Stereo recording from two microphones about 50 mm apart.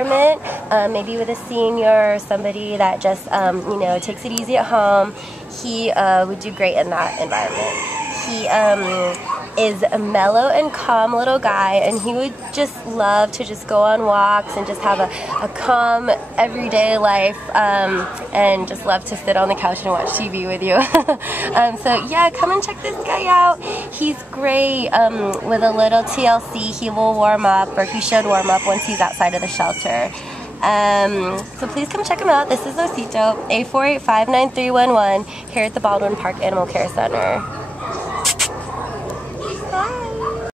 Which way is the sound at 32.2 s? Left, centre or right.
Right.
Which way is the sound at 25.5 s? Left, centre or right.
Right.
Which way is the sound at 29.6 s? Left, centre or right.
Centre.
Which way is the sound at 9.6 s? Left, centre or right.
Right.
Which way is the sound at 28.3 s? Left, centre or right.
Right.